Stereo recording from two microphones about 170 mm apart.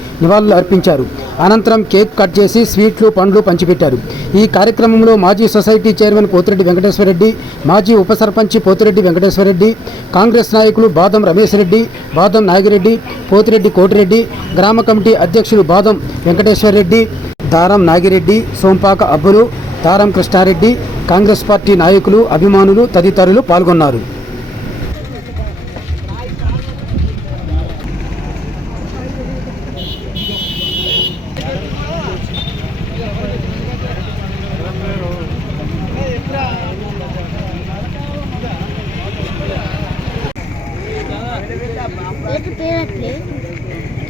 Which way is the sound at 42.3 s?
30° left (ahead or behind).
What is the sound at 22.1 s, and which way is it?
A man's voice, 25° left (ahead or behind).